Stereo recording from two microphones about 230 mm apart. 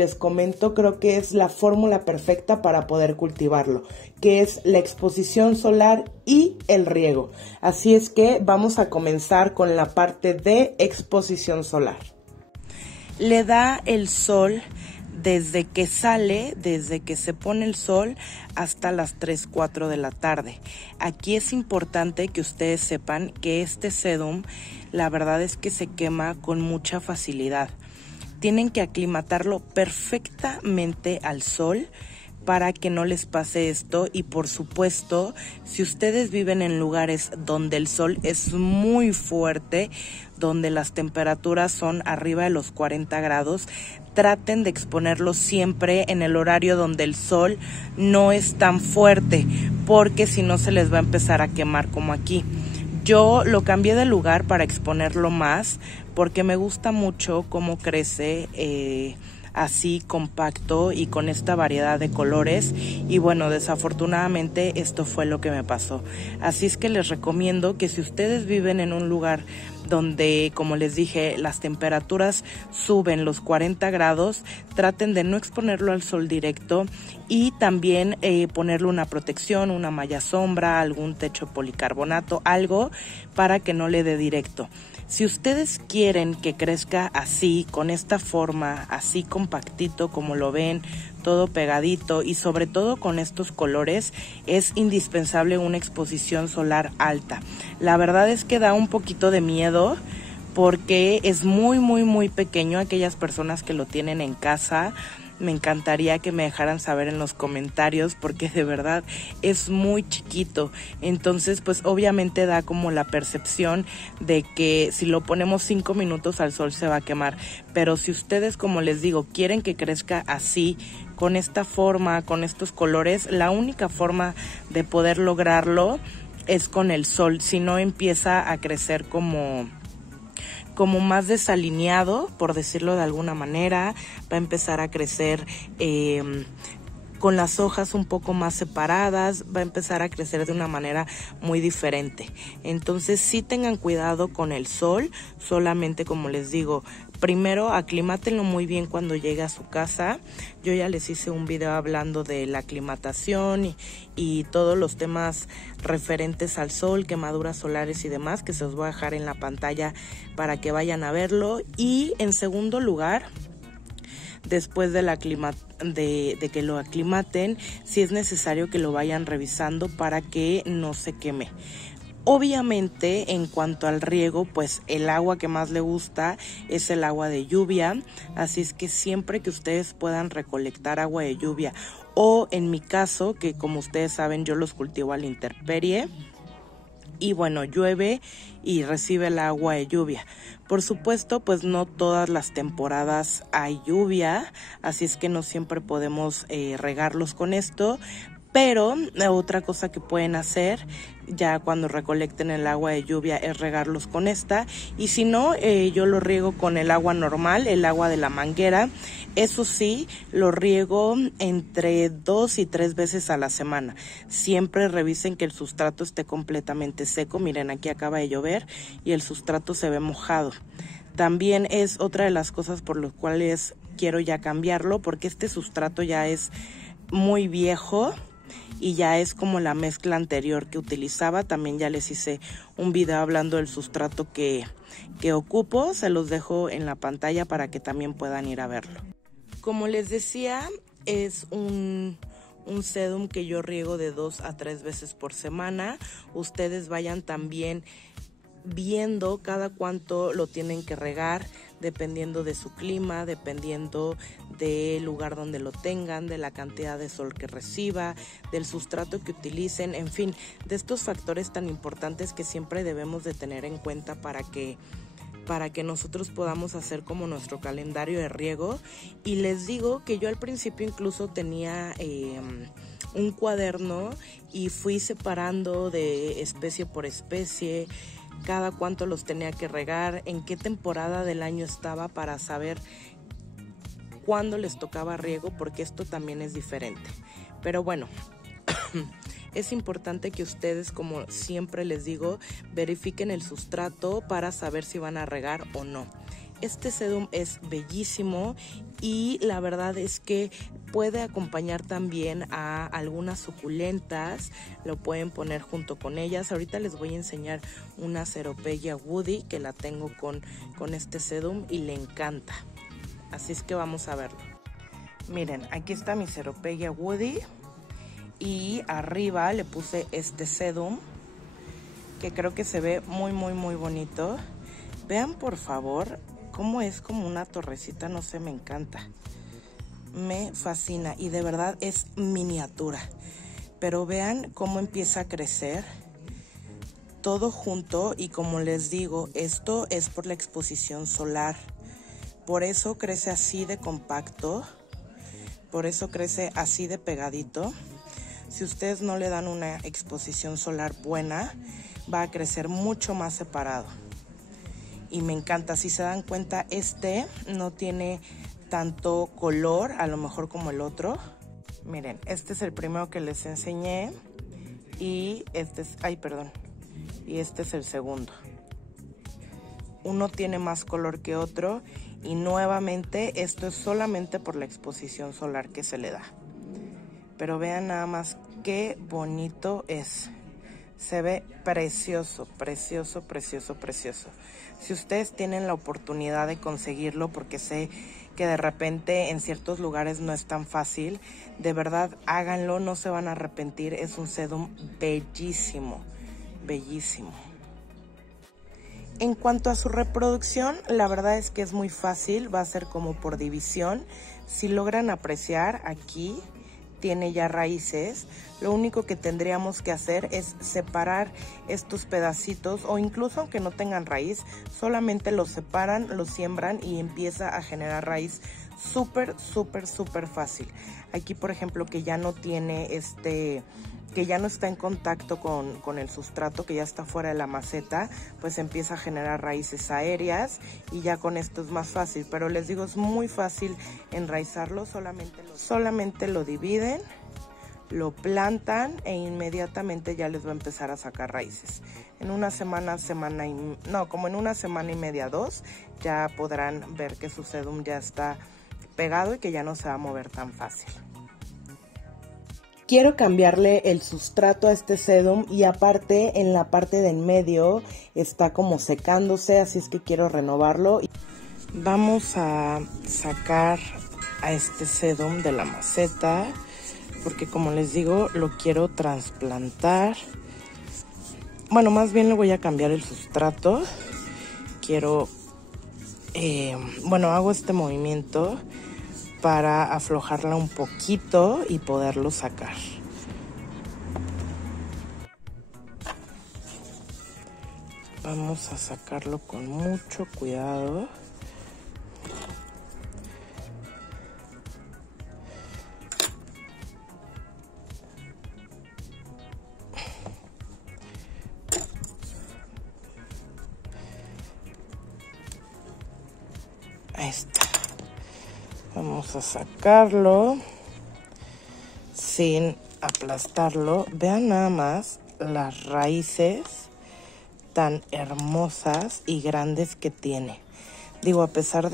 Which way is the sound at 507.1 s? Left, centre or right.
Centre.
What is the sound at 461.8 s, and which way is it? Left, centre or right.
Speech, centre.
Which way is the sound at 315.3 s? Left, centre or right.
Centre.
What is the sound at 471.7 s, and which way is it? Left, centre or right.
Speech, centre.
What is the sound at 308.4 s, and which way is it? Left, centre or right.
Speech, centre.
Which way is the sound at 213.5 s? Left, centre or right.
Centre.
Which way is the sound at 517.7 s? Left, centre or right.
Centre.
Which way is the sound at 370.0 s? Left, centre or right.
Centre.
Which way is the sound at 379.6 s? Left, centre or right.
Centre.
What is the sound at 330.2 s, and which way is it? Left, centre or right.
Speech, centre.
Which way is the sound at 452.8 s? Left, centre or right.
Left.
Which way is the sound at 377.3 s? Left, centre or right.
Centre.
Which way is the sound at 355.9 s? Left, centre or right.
Centre.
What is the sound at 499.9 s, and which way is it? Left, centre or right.
Music, centre.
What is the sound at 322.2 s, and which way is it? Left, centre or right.
Speech, centre.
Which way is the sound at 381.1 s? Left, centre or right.
Centre.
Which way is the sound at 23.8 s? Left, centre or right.
Centre.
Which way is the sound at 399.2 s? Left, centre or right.
Centre.